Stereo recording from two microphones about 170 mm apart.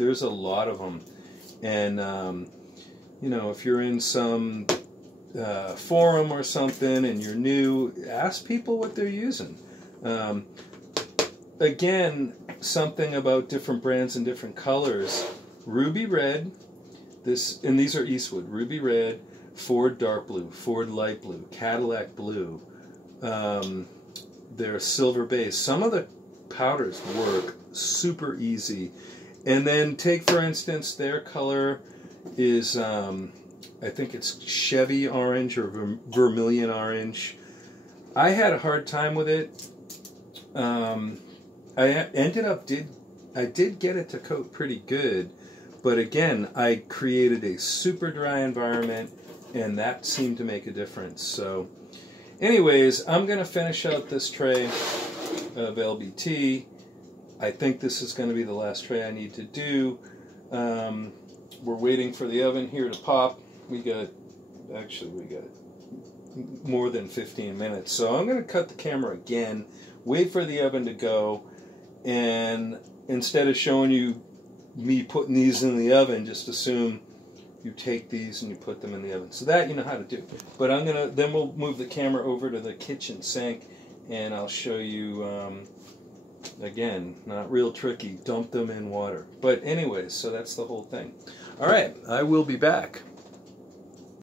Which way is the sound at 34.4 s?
25° left (ahead or behind).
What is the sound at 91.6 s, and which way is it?
Speech, 25° left (ahead or behind).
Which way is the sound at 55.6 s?
25° left (ahead or behind).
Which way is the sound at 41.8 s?
25° left (ahead or behind).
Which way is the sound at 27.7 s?
20° left (ahead or behind).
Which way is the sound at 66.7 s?
25° left (ahead or behind).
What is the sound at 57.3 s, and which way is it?
Speech, 20° left (ahead or behind).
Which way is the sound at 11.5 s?
20° left (ahead or behind).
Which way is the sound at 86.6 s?
20° left (ahead or behind).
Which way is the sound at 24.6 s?
20° left (ahead or behind).